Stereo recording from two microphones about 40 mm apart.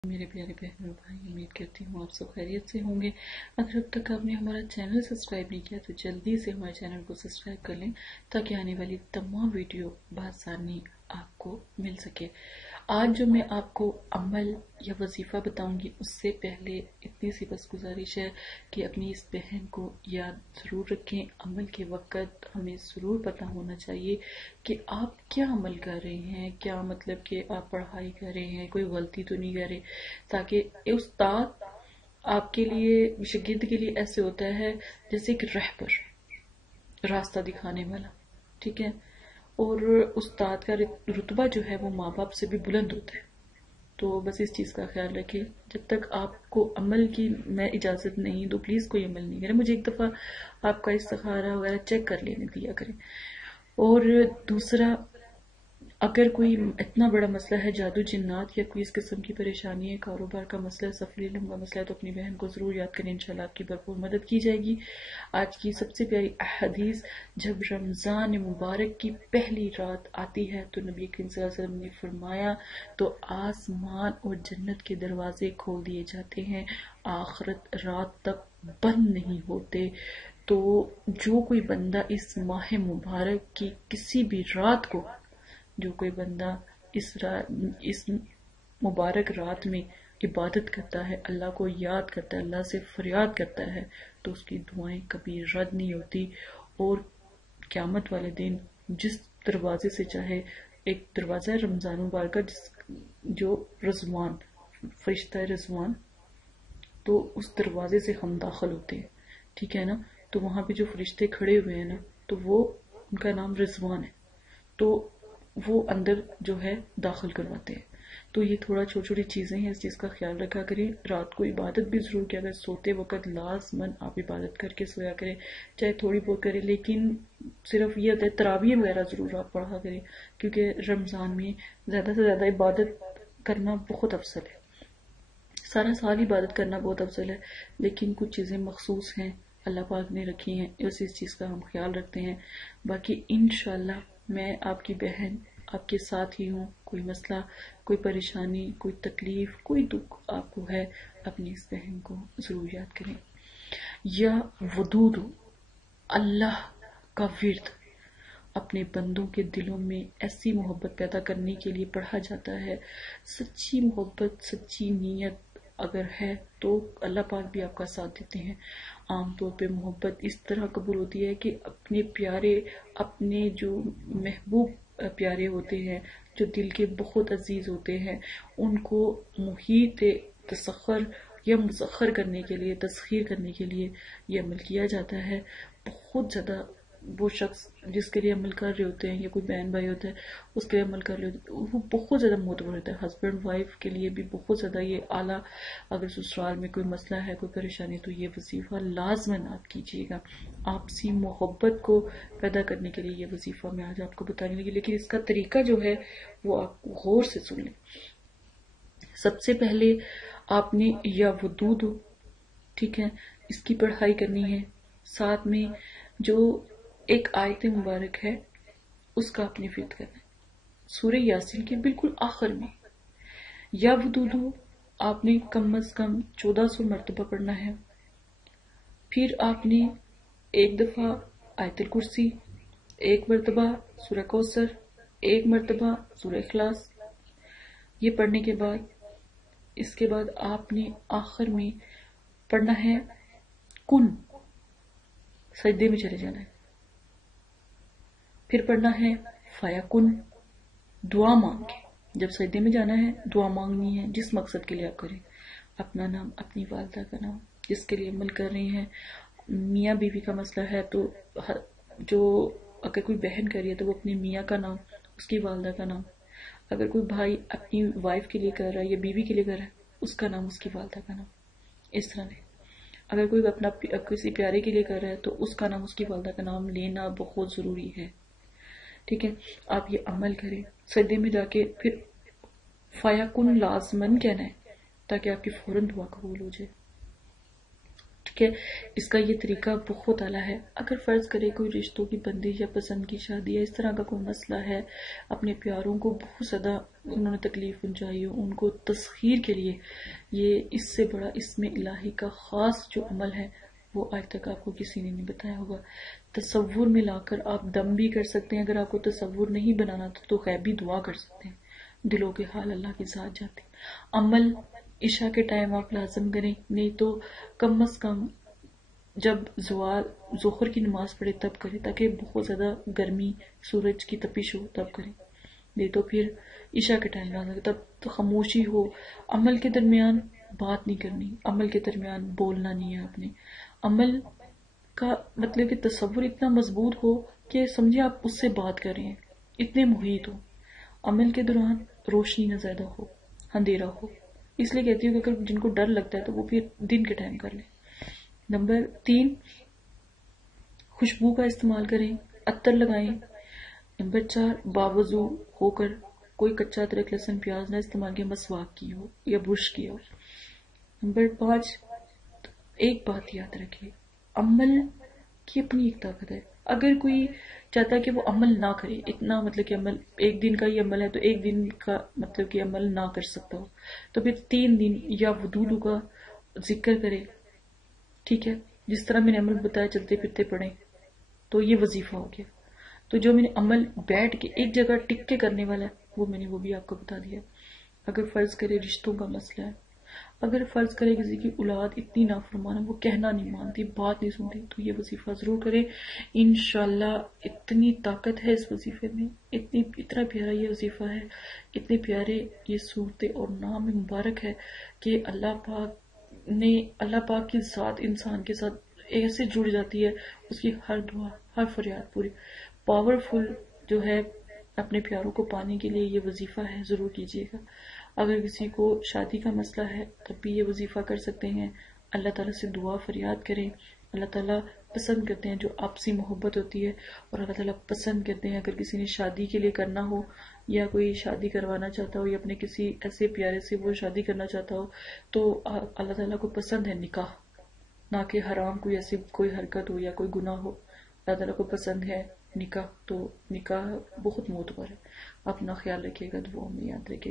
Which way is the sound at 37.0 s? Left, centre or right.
Centre.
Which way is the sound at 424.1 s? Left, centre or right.
Centre.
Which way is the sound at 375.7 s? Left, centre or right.
Centre.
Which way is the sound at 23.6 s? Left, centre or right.
Centre.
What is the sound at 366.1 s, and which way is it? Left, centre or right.
Speech, centre.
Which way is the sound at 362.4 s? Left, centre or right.
Centre.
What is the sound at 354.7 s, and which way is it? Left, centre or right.
Speech, centre.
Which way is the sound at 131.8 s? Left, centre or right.
Centre.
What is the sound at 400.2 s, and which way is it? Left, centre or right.
Speech, centre.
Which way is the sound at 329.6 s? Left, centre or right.
Centre.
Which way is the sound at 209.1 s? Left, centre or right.
Centre.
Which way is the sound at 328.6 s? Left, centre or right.
Centre.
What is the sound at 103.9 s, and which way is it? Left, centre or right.
Speech, centre.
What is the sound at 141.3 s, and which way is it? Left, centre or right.
Speech, centre.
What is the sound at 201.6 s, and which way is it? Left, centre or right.
Speech, centre.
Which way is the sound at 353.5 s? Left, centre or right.
Centre.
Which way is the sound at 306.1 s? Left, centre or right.
Right.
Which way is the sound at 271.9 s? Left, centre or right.
Right.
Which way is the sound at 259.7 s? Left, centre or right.
Centre.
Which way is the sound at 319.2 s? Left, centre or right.
Centre.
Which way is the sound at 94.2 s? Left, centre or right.
Centre.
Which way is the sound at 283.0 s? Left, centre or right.
Right.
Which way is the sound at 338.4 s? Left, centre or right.
Centre.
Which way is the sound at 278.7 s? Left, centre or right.
Centre.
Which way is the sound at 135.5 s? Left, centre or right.
Right.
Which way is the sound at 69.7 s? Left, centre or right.
Centre.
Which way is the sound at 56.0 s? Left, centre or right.
Centre.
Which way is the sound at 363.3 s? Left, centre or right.
Centre.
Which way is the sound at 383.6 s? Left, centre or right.
Centre.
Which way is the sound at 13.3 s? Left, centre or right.
Centre.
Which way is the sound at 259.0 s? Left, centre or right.
Centre.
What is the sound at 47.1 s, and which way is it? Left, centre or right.
Speech, centre.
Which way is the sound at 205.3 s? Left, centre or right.
Right.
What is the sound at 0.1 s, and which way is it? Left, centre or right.
Speech, centre.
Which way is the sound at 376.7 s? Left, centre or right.
Centre.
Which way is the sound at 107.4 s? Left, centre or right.
Right.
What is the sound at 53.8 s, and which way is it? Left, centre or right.
Speech, centre.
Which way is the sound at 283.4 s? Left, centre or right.
Centre.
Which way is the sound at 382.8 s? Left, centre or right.
Centre.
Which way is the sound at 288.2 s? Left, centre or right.
Right.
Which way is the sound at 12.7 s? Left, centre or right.
Centre.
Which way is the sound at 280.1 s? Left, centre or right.
Centre.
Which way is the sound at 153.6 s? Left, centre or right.
Centre.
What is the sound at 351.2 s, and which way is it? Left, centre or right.
Speech, centre.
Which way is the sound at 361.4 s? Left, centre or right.
Centre.